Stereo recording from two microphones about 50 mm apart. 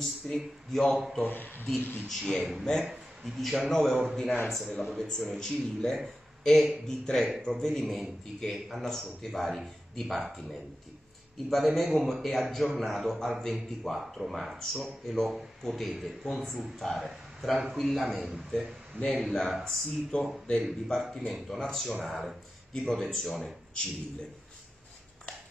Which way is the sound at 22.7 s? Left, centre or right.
Centre.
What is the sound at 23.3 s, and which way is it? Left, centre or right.
A man's voice, centre.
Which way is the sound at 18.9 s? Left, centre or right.
Right.